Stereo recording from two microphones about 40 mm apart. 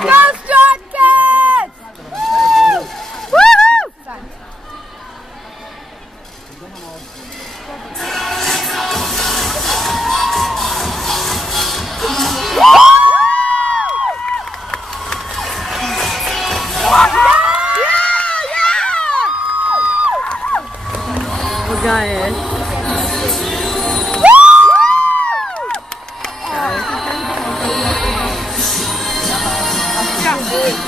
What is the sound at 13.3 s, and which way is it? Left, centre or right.
Crowd, left.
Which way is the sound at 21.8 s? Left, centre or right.
Centre.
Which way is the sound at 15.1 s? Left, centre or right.
Centre.